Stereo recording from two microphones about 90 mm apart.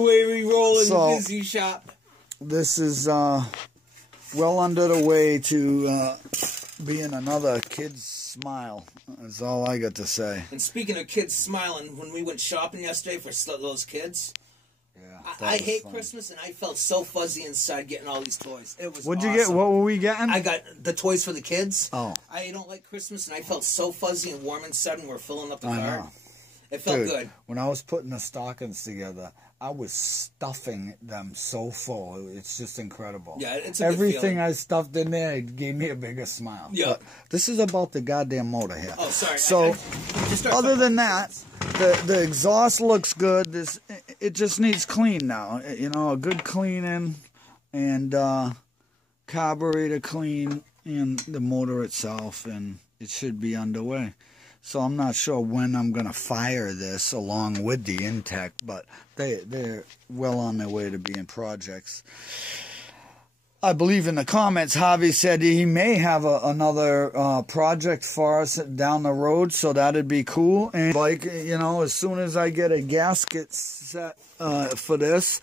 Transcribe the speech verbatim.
way we roll in so, the busy shop. This is uh, well under the way to uh, being another kid's smile. That's all I got to say. And speaking of kids smiling, when we went shopping yesterday for those kids, yeah, I, I hate fun. Christmas, and I felt so fuzzy inside getting all these toys. It was What'd awesome. you get? What were we getting? I got the toys for the kids. Oh. I don't like Christmas, and I felt so fuzzy and warm inside when we were filling up the I car. Know. It felt Dude, good. When I was putting the stockings together, I was stuffing them so full. It's just incredible. Yeah, it's a Everything I stuffed in there gave me a bigger smile. Yeah. But this is about the goddamn motor here. Oh, sorry. So, I, I just other than that, the the exhaust looks good. This it just needs clean now. You know, a good cleaning and uh, carburetor clean and the motor itself, and it should be underway. So I'm not sure when I'm going to fire this along with the Intech, but they, they're well on their way to being projects. I believe in the comments, Javi said he may have a, another uh, project for us down the road, so that'd be cool. And like, you know, as soon as I get a gasket set uh, for this,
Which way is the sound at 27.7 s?
30° right (ahead or behind).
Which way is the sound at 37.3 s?
5° right (ahead or behind).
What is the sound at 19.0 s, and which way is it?
A man's voice, 5° right (ahead or behind).